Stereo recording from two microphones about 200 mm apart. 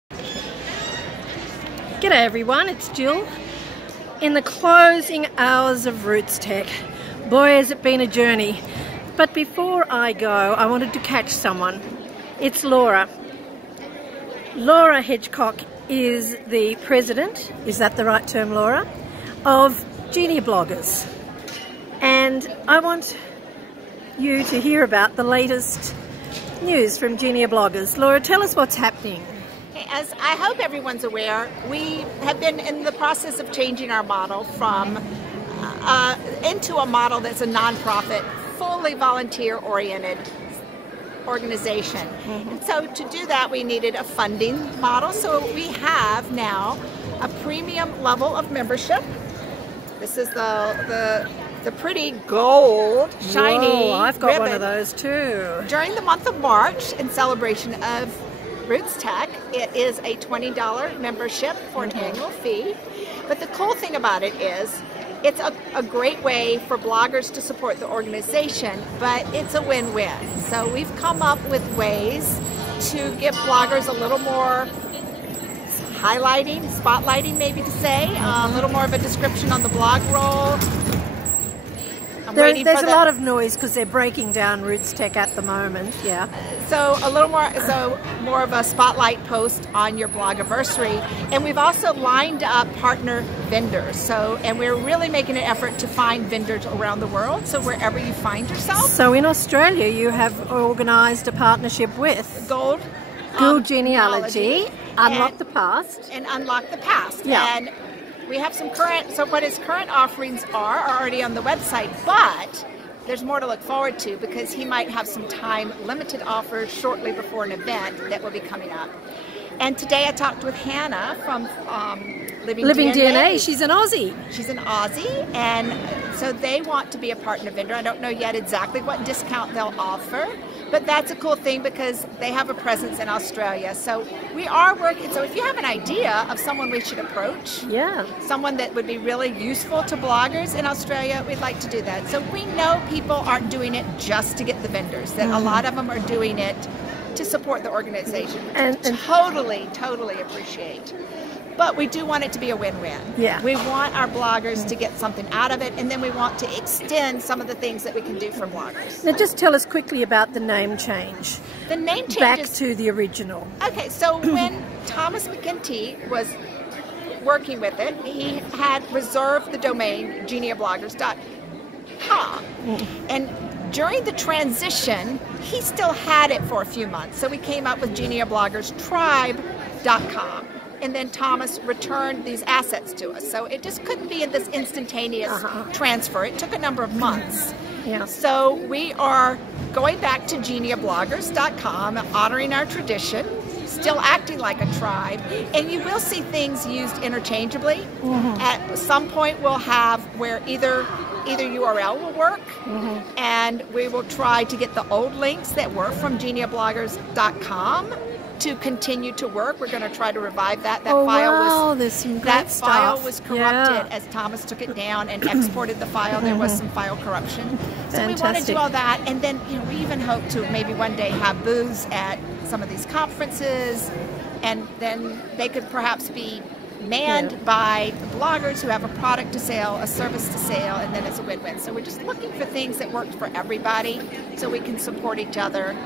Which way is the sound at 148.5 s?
15° right (ahead or behind).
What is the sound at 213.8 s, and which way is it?
Speech, centre (ahead or behind).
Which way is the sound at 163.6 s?
Centre (ahead or behind).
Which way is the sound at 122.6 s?
15° right (ahead or behind).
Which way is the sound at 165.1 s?
Centre (ahead or behind).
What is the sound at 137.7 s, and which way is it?
A woman's voice, 15° right (ahead or behind).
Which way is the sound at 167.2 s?
5° right (ahead or behind).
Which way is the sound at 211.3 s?
20° right (ahead or behind).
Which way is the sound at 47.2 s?
5° right (ahead or behind).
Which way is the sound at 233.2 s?
Centre (ahead or behind).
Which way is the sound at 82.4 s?
15° right (ahead or behind).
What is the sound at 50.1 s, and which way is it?
A woman's voice, centre (ahead or behind).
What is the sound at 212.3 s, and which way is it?
Speech, centre (ahead or behind).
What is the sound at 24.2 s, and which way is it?
Speech, 10° right (ahead or behind).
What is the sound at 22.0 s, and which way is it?
A woman's voice, 10° right (ahead or behind).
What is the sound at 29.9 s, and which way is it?
A woman's voice, 5° right (ahead or behind).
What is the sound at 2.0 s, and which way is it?
Speech, centre (ahead or behind).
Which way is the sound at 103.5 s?
15° right (ahead or behind).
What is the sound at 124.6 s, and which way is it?
Speech, 5° right (ahead or behind).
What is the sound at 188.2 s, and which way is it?
Speech, centre (ahead or behind).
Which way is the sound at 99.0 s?
10° right (ahead or behind).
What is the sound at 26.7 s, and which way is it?
Speech, 15° right (ahead or behind).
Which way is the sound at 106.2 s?
Centre (ahead or behind).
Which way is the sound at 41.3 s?
5° right (ahead or behind).